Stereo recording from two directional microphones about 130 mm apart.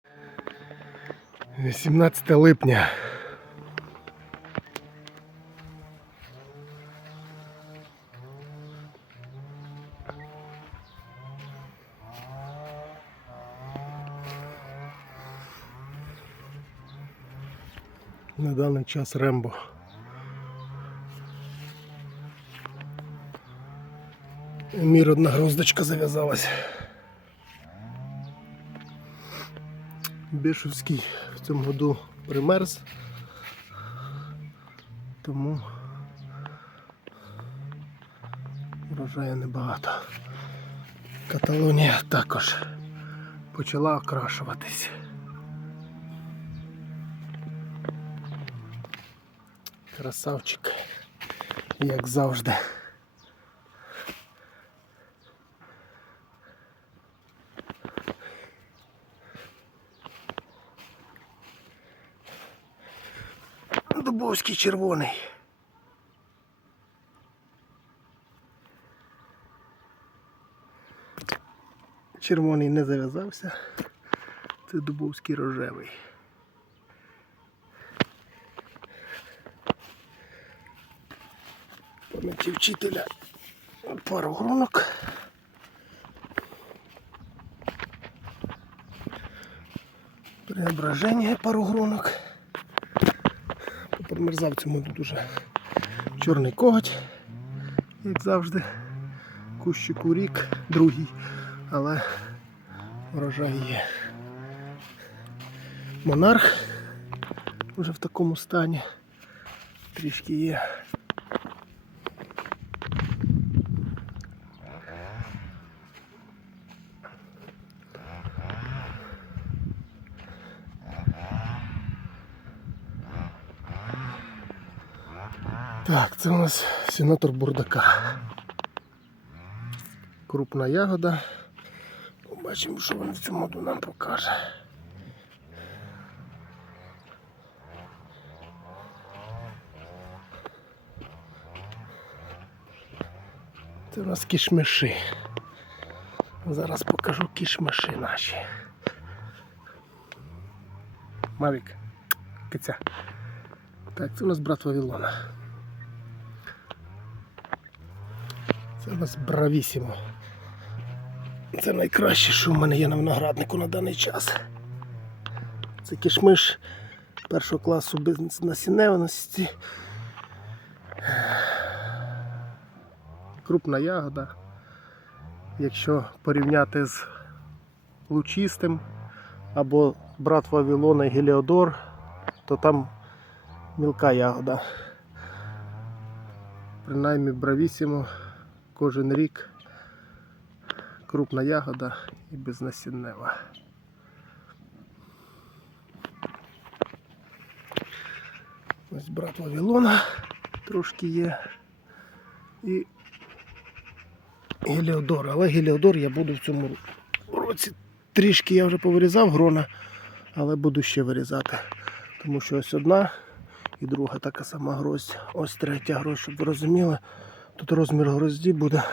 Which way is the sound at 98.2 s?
15° left (ahead or behind).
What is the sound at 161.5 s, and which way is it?
Speech, 75° left (ahead or behind).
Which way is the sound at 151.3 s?
10° left (ahead or behind).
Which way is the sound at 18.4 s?
20° left (ahead or behind).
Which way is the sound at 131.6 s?
80° left.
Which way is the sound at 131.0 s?
50° left (ahead or behind).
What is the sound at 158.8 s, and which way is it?
Speech, 45° left (ahead or behind).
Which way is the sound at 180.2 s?
15° left (ahead or behind).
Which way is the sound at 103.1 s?
65° left (ahead or behind).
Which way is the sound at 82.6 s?
40° left (ahead or behind).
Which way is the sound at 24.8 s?
40° left (ahead or behind).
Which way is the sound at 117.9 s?
20° left (ahead or behind).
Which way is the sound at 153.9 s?
35° left (ahead or behind).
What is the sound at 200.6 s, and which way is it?
Speech, 25° left (ahead or behind).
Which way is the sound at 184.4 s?
35° left (ahead or behind).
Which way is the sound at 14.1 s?
30° left (ahead or behind).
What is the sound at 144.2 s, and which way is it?
Speech, 50° left (ahead or behind).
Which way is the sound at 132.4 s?
40° left (ahead or behind).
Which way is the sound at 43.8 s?
15° left (ahead or behind).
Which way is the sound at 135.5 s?
80° left.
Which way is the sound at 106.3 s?
45° left (ahead or behind).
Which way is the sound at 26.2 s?
5° left (ahead or behind).